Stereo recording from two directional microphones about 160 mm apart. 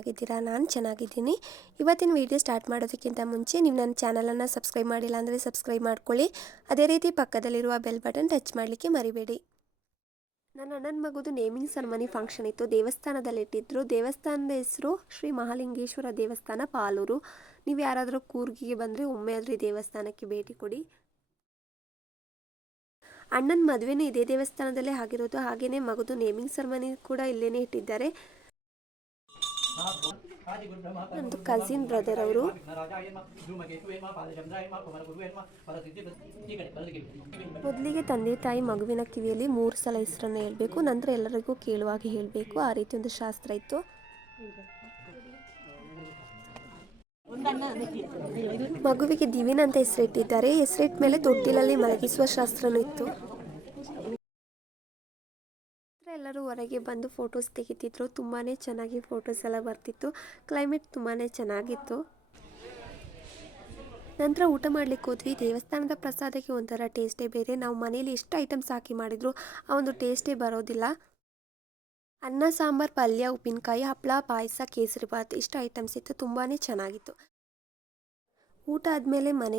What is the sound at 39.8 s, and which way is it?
A woman's voice, 25° right (ahead or behind).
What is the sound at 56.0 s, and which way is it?
Speech, 5° right (ahead or behind).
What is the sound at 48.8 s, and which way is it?
A woman's voice, 15° right (ahead or behind).